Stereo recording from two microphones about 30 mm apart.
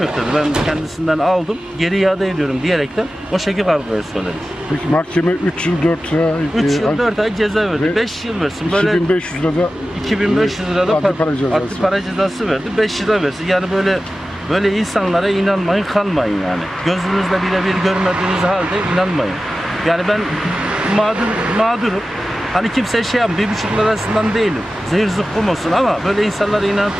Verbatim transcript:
Ben kendisinden aldım, geri iade ediyorum diyerekten o şekil kargoya söylemiş. Peki mahkeme üç yıl dört ay üç yıl dört ay ceza verdi. beş yıl versin. Böyle iki bin beş yüz lira da iki bin beş yüz lira da adli para cezası. Adli para cezası verdi. beş lira versin. Yani böyle böyle insanlara inanmayın, kanmayın yani. Gözünüzle birebir görmediğiniz halde inanmayın. Yani ben mağdur mağdurum. Hani kimse şey yapmıyor, bir buçuk lirasından değilim. Zehir zıkkım olsun ama böyle insanlara inanıp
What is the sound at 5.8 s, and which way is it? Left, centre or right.
A man's voice, left.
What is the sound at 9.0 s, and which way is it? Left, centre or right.
A man's voice, left.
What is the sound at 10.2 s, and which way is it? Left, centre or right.
Speech, centre.